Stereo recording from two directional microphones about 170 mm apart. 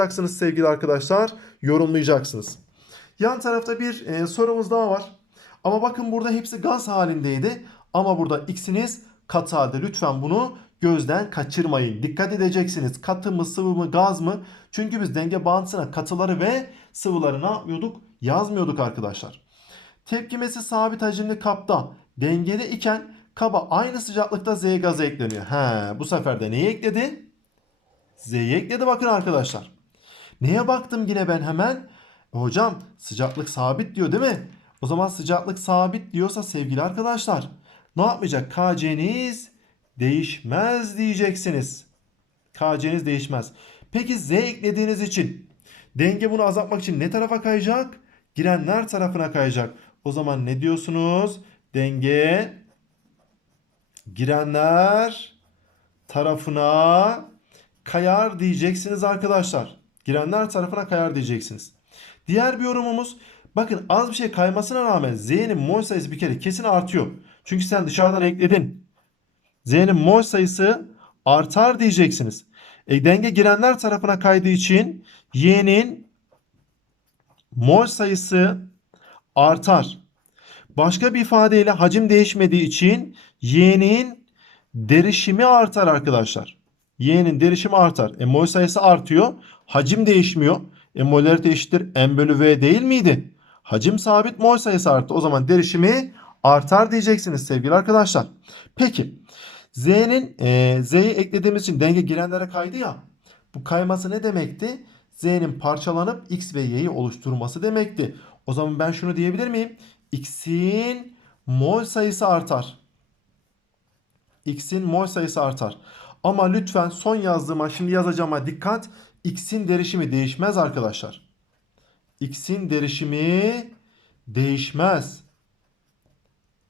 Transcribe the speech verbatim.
yapacaksınız sevgili arkadaşlar? Yorumlayacaksınız. Yan tarafta bir e, sorumuz daha var. Ama bakın burada hepsi gaz halindeydi. Ama burada x'iniz katı halde. Lütfen bunu gözden kaçırmayın. Dikkat edeceksiniz. Katı mı, sıvı mı, gaz mı? Çünkü biz denge bağıntısına katıları ve sıvıları ne yapmıyorduk? Yazmıyorduk arkadaşlar. Tepkimesi sabit hacimli kapta dengede iken kaba aynı sıcaklıkta Z gazı ekleniyor. He, bu sefer de neyi ekledi? Z'yi ekledi bakın arkadaşlar. Neye baktım yine ben hemen? Hocam sıcaklık sabit diyor değil mi? O zaman sıcaklık sabit diyorsa sevgili arkadaşlar ne yapmayacak? K C'niz değişmez diyeceksiniz. K C'niz değişmez. Peki Z eklediğiniz için denge bunu azaltmak için ne tarafa kayacak? Girenler tarafına kayacak. O zaman ne diyorsunuz? Denge girenler tarafına kayar diyeceksiniz arkadaşlar. Girenler tarafına kayar diyeceksiniz. Diğer bir yorumumuz, bakın az bir şey kaymasına rağmen Z'nin mol sayısı bir kere kesin artıyor. Çünkü sen dışarıdan ekledin. Z'nin mol sayısı artar diyeceksiniz. E, denge girenler tarafına kaydığı için Y'nin mol sayısı artar. Başka bir ifadeyle hacim değişmediği için Y'nin derişimi artar arkadaşlar. Y'nin derişimi artar. E, mol sayısı artıyor. Hacim değişmiyor. E, molarite eşittir M bölü V değil miydi? Hacim sabit, mol sayısı arttı. O zaman derişimi artar diyeceksiniz sevgili arkadaşlar. Peki Z'nin e, Z'yi eklediğimiz için denge girenlere kaydı ya. Bu kayması ne demekti? Z'nin parçalanıp X ve Y'yi oluşturması demekti. O zaman ben şunu diyebilir miyim? X'in mol sayısı artar. X'in mol sayısı artar. Ama lütfen son yazdığıma şimdi yazacağıma dikkat. X'in derişimi değişmez arkadaşlar. X'in derişimi değişmez.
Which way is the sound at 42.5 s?
40° left (ahead or behind).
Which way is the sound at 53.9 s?
45° left (ahead or behind).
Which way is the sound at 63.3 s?
40° left (ahead or behind).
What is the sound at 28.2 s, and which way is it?
Speech, 40° left (ahead or behind).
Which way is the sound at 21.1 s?
25° left (ahead or behind).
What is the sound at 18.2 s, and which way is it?
Speech, 30° left (ahead or behind).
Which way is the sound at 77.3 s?
40° left (ahead or behind).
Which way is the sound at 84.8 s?
40° left (ahead or behind).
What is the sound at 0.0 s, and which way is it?
Speech, 15° left (ahead or behind).